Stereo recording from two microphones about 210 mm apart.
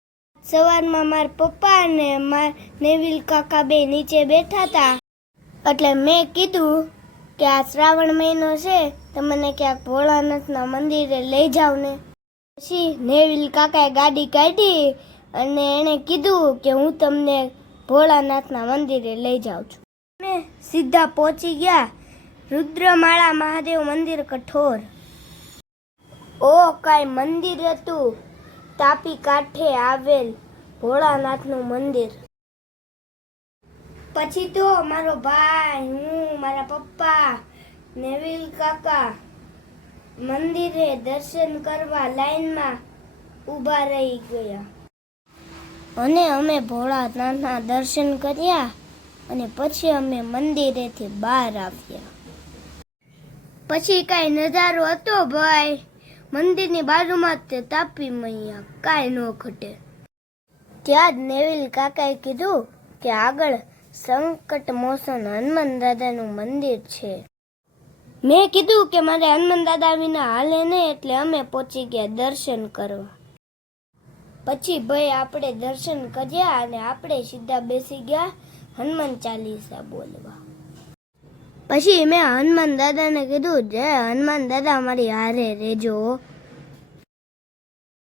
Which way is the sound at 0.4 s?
35° left (ahead or behind).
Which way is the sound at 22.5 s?
10° left (ahead or behind).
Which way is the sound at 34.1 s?
35° left (ahead or behind).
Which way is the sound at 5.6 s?
20° left (ahead or behind).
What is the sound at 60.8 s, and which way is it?
A child's voice, 15° left (ahead or behind).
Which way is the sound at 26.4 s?
15° left (ahead or behind).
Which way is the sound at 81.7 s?
15° left (ahead or behind).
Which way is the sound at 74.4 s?
20° left (ahead or behind).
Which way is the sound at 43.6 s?
35° left (ahead or behind).